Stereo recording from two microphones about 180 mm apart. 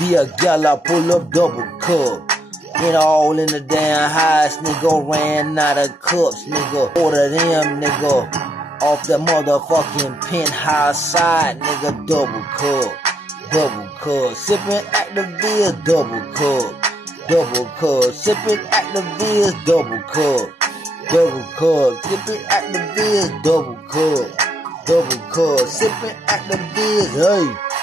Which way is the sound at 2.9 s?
10° left (ahead or behind).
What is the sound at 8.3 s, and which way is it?
Music, 35° right (ahead or behind).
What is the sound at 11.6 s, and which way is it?
Music, 35° right (ahead or behind).